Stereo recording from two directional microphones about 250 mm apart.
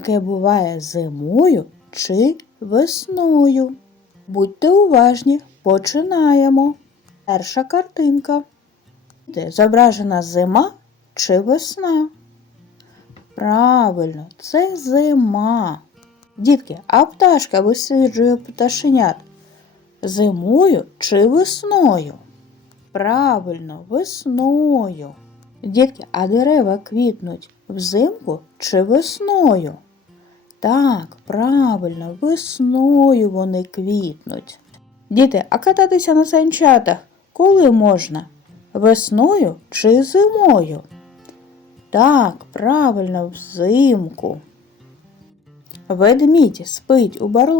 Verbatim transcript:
яке буває зимою чи весною. Будьте уважні, починаємо. Перша картинка. Де зображена зима чи весна? Правильно, це зима. Дітки, а пташка висиджує пташенят зимою чи весною? Правильно, весною. Дітки, а дерева квітнуть взимку чи весною? Так, правильно, весною вони квітнуть. Діти, а кататися на санчатах коли можна? Весною чи зимою? Так, правильно, взимку. Ведмідь спить у барлозі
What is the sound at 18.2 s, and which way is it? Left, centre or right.
Speech, left.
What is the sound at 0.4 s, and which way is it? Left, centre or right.
A woman's voice, centre.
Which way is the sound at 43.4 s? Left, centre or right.
Centre.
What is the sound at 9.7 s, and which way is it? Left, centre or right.
A woman's voice, centre.